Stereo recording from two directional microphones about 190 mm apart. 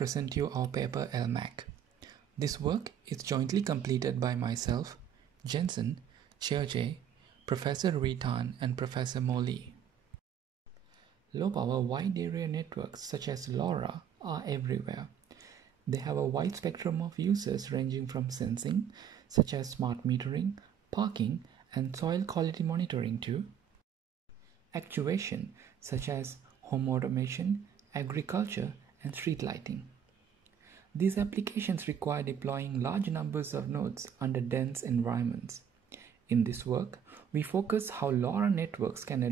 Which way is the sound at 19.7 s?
20° right (ahead or behind).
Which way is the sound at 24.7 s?
10° right (ahead or behind).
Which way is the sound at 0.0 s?
20° right (ahead or behind).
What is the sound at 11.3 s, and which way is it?
Speech, 20° right (ahead or behind).